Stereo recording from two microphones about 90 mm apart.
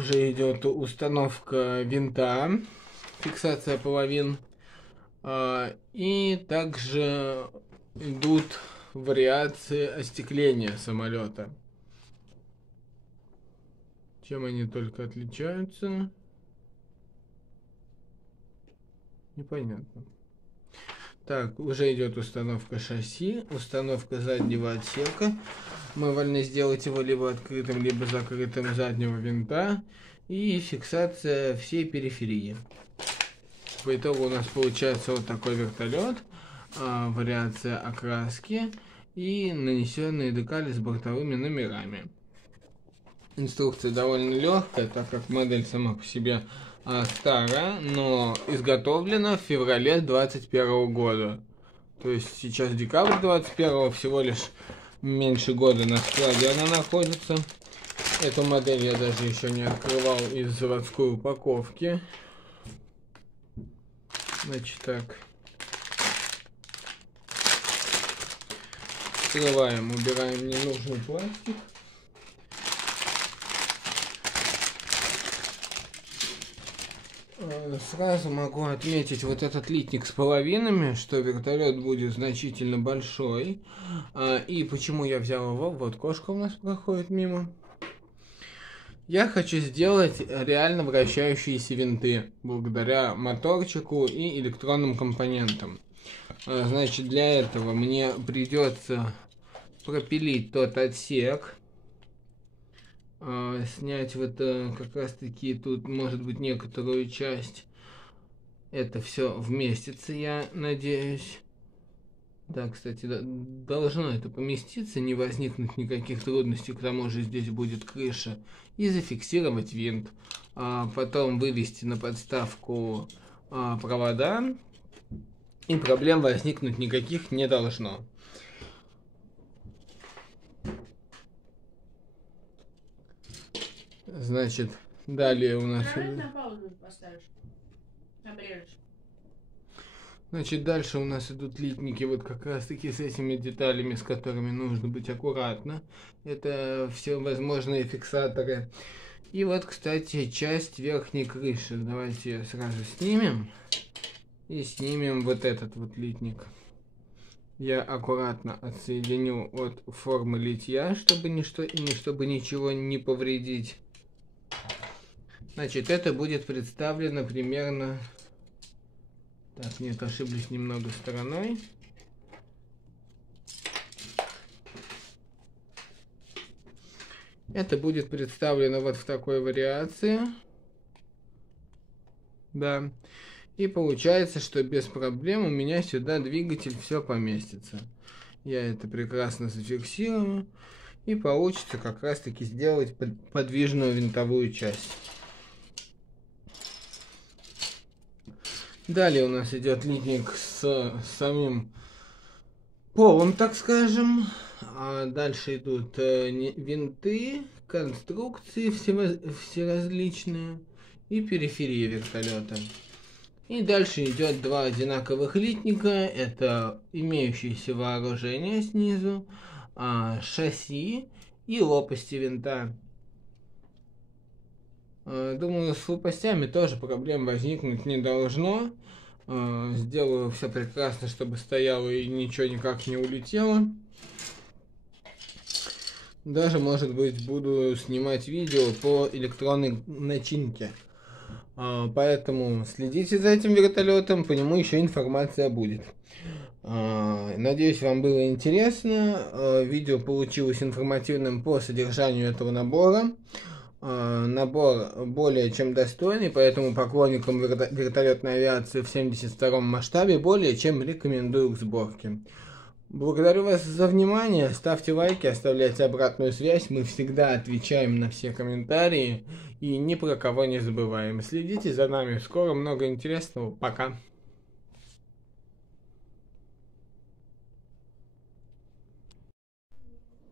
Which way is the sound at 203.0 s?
50° right (ahead or behind).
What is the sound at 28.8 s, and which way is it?
Speech, 10° left (ahead or behind).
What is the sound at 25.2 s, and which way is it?
Speech, 25° right (ahead or behind).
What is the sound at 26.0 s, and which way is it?
Speech, 55° right (ahead or behind).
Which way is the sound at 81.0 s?
65° right (ahead or behind).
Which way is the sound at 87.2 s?
30° right (ahead or behind).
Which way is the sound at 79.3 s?
85° right.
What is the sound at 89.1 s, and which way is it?
Speech, centre (ahead or behind).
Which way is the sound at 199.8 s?
45° right (ahead or behind).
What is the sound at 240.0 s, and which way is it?
Speech, 40° right (ahead or behind).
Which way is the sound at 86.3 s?
60° right (ahead or behind).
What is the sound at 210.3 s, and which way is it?
Speech, centre (ahead or behind).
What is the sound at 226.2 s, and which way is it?
Speech, 55° right (ahead or behind).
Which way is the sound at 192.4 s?
35° right (ahead or behind).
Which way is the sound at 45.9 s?
80° right.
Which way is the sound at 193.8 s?
30° left (ahead or behind).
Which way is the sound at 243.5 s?
Centre (ahead or behind).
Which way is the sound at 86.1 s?
40° right (ahead or behind).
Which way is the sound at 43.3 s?
60° right (ahead or behind).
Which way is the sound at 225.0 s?
5° right (ahead or behind).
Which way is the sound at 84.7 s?
45° right (ahead or behind).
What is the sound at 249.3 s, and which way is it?
Speech, 35° right (ahead or behind).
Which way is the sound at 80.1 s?
30° right (ahead or behind).